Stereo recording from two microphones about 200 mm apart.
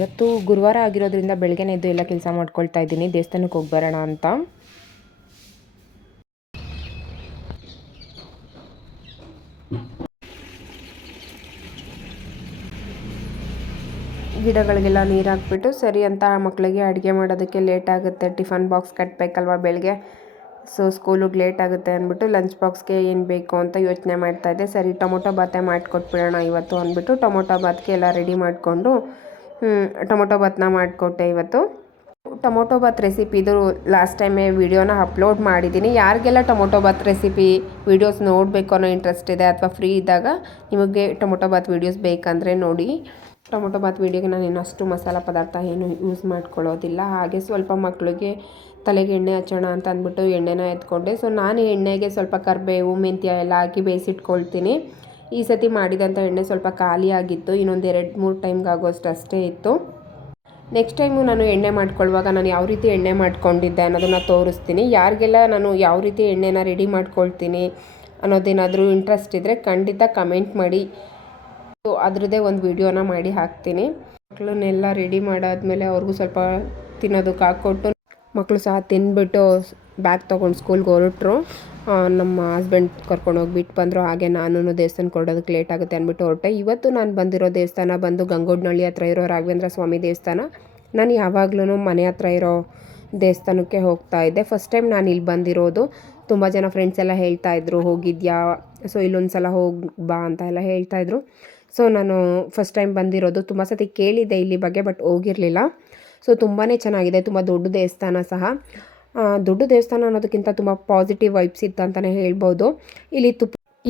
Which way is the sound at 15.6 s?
5° left (ahead or behind).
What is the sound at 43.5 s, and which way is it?
A woman's voice, 20° left (ahead or behind).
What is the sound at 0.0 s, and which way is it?
Speech, 25° left (ahead or behind).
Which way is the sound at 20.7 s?
25° left (ahead or behind).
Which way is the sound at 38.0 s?
25° left (ahead or behind).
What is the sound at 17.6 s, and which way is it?
A woman's voice, 5° left (ahead or behind).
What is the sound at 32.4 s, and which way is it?
A woman's voice, 20° left (ahead or behind).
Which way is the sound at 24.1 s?
15° left (ahead or behind).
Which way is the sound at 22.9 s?
25° left (ahead or behind).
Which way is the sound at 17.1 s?
20° left (ahead or behind).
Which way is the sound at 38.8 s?
Centre (ahead or behind).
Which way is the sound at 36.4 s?
25° left (ahead or behind).